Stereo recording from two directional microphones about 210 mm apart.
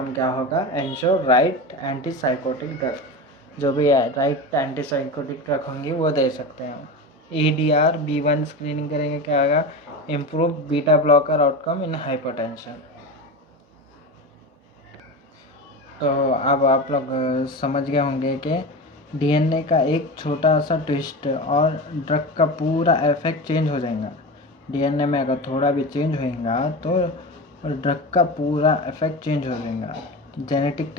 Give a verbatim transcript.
क्या होगा, ensure right antipsychotic drug, जो भी है राइट एंटीसाइकोटिक ड्रग होंगी वो दे सकते हैं। E D R B one screening करेंगे, क्या होगा, improve beta blocker outcome in hypertension. तो अब आप लोग समझ गए होंगे कि डीएनए का एक छोटा सा ट्विस्ट और ड्रग का पूरा इफेक्ट चेंज हो जाएगा। डीएनए में अगर थोड़ा भी चेंज होएगा तो ड्रग का पूरा इफेक्ट चेंज हो जाएगा। जेनेटिक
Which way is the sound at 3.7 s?
15° left (ahead or behind).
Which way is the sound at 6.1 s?
20° left (ahead or behind).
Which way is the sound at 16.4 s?
30° left (ahead or behind).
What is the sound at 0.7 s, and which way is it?
Speech, 15° left (ahead or behind).